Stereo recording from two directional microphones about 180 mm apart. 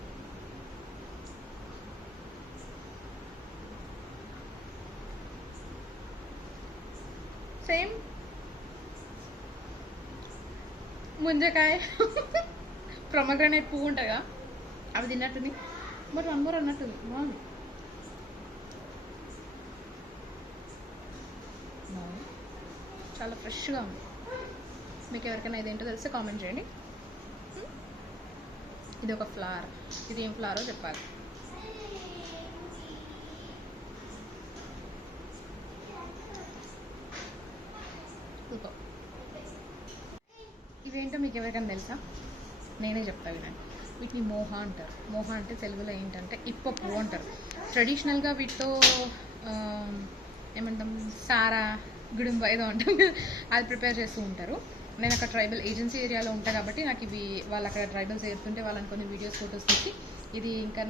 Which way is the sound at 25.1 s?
20° right (ahead or behind).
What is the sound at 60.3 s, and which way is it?
A woman's voice, 20° right (ahead or behind).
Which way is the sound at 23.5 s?
20° right (ahead or behind).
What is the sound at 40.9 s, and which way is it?
A woman's voice, 20° right (ahead or behind).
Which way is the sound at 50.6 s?
20° right (ahead or behind).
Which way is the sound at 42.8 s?
25° right (ahead or behind).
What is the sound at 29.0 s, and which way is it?
A woman's voice, 25° right (ahead or behind).